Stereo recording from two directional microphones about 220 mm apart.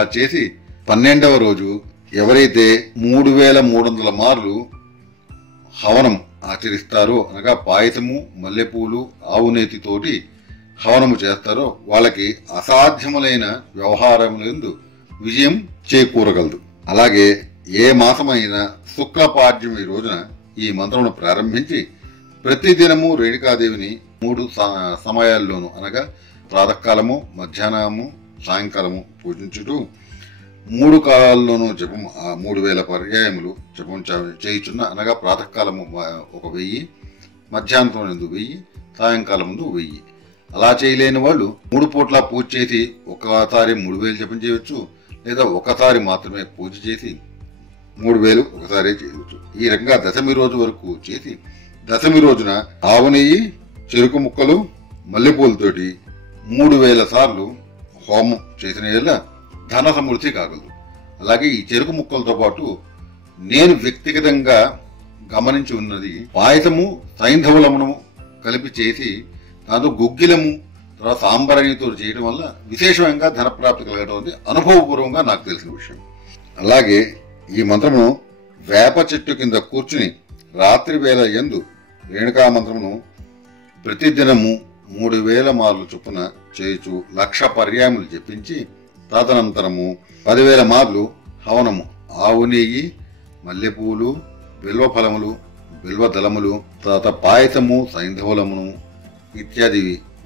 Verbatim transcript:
చేసి పన్నెండవ రోజు ఎవరైతే మూడు వేల మూడు వందల మార్లు హవనం ఆచరిస్తారో, అనగా పాయసము, మల్లెపూలు, ఆవు నేతితోటి హవనము చేస్తారో వాళ్ళకి అసాధ్యములైన వ్యవహారములందు విజయం చేకూరగలదు. అలాగే ఏ మాసమైన శుక్లపాడ్యమి రోజున ఈ మంత్రమును ప్రారంభించి ప్రతిదినము రేణుకాదేవిని మూడు సమయాల్లోనూ అనగా ప్రాతకాలము, మధ్యాహ్నము, సాయంకాలము పూజించుటూ మూడు కాలాల్లోనూ జపం మూడు వేల పర్యాయములు జపం చేయుచున్న, అనగా ప్రాతకాలము ఒక వెయ్యి, మధ్యాహ్నం ఎందు వెయ్యి, సాయంకాలం ముందు వెయ్యి. అలా చేయలేని వాళ్ళు మూడు పూట్ల పూజ చేసి ఒకసారి మూడు వేలు జపం చేయవచ్చు, లేదా ఒకసారి మాత్రమే పూజ చేసి మూడు వేలు ఒకసారి చేయవచ్చు. ఈ రకంగా దశమి రోజు వరకు చేసి దశమి రోజున ఆవు నెయ్యి, చెరుకు ముక్కలు, మల్లెపూలతోటి మూడు వేల సార్లు హోమం చేసిన వేళ ధన సమృద్ధి కాగలదు. అలాగే ఈ చెరుకు ముక్కలతో పాటు నేను వ్యక్తిగతంగా గమనించి ఉన్నది పాయసము, సైంధవలమును కలిపి చేసి దాంతో గుగ్గిలము, తర్వాత సాంబరణితో చేయడం వల్ల విశేషంగా ధనప్రాప్తి కలగడం అనేది అనుభవపూర్వకంగా నాకు తెలిసిన విషయం. అలాగే ఈ మంత్రమును వేప చెట్టు కింద కూర్చుని రాత్రి వేళ యందు రేణుకా మంత్రమును ప్రతిదినము మూడు వేల మార్లు చొప్పున చేయుచు లక్ష పర్యాయములు జపించి తదనంతరము పదివేల మార్లు హవనము ఆవు నెయ్యి, మల్లెపూలు, బిల్వ ఫలములు, బిల్వ దళములు, తర్వాత పాయసము, సైంధవలమును ఇత్యాది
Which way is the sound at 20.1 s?
50° left (ahead or behind).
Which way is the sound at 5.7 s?
50° left (ahead or behind).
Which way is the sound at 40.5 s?
50° left (ahead or behind).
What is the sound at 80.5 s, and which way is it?
Speech, 45° left (ahead or behind).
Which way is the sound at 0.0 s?
50° left (ahead or behind).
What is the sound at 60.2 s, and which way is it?
A man's voice, 50° left (ahead or behind).